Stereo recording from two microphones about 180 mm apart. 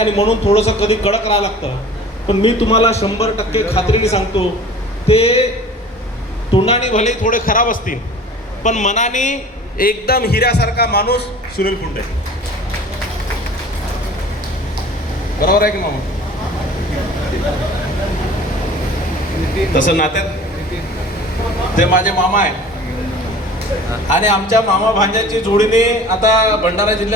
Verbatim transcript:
आणि म्हणून थोडंसं कधी कडक राहावं लागतं. पण मी तुम्हाला शंभर टक्के खात्रीने सांगतो, ते तोंडाने भले थोडे खराब असतील पण मनाने एकदम हिऱ्यासारखा माणूस सुनील पुंडे. बरोबर आहे की मामा? तसं नात्यात ते माझे मामा आहे आणि आमच्या मामा भांज्याची जोडीने आता भंडारा जिल्ह्यात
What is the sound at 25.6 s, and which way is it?
Speech, 20° right (ahead or behind).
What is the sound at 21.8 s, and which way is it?
A man's voice, 50° left (ahead or behind).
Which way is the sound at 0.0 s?
35° left (ahead or behind).